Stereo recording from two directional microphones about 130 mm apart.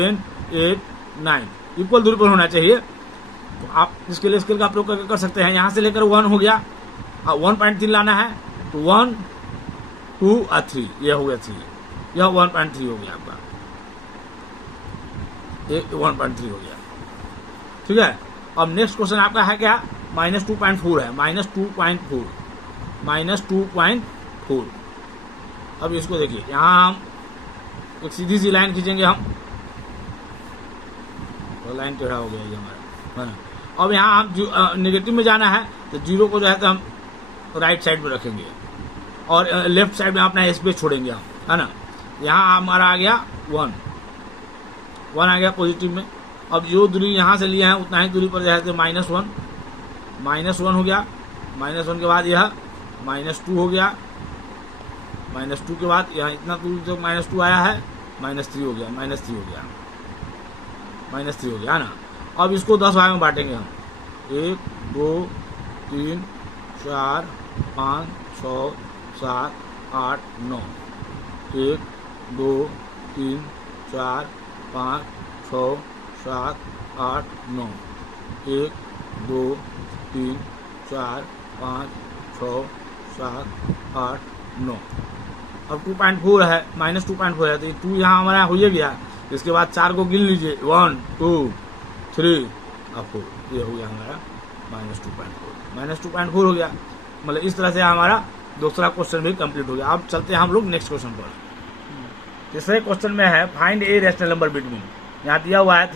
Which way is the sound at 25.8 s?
35° left (ahead or behind).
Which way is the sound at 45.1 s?
35° left (ahead or behind).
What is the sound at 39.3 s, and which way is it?
A man's voice, 35° left (ahead or behind).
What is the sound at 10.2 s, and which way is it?
A man's voice, 30° left (ahead or behind).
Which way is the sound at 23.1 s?
35° left (ahead or behind).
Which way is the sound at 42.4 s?
35° left (ahead or behind).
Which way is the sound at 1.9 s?
30° left (ahead or behind).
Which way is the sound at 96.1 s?
25° left (ahead or behind).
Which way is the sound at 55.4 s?
30° left (ahead or behind).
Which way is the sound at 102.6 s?
20° left (ahead or behind).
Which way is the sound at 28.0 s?
35° left (ahead or behind).